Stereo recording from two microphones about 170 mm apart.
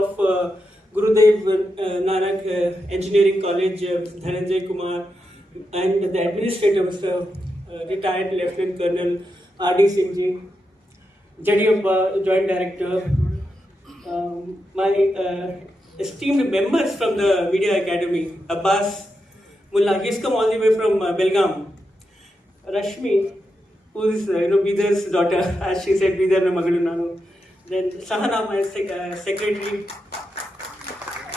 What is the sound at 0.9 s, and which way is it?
Mantra, 15° right (ahead or behind).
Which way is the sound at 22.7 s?
Centre (ahead or behind).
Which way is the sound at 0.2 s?
10° right (ahead or behind).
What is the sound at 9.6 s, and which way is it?
Speech, 25° right (ahead or behind).